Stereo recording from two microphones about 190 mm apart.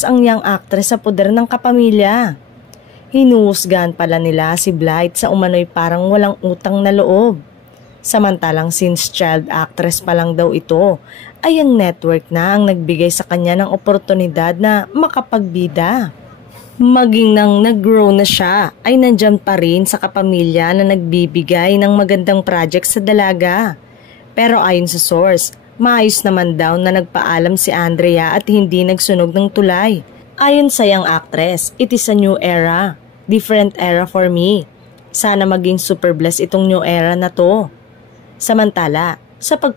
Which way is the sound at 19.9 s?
50° left (ahead or behind).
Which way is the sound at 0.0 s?
40° left (ahead or behind).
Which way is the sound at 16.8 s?
45° left (ahead or behind).